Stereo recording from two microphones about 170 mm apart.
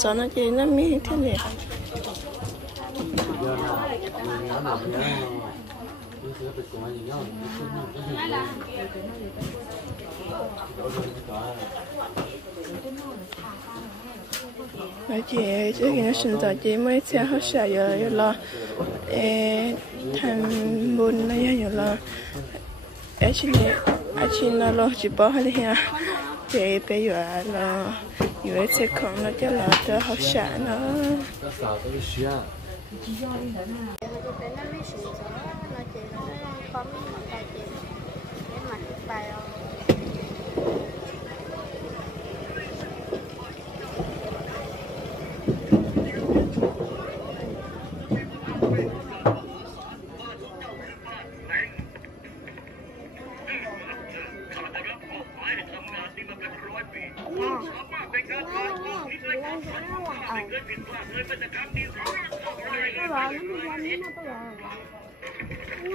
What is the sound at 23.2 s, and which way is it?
Speech, 25° right (ahead or behind).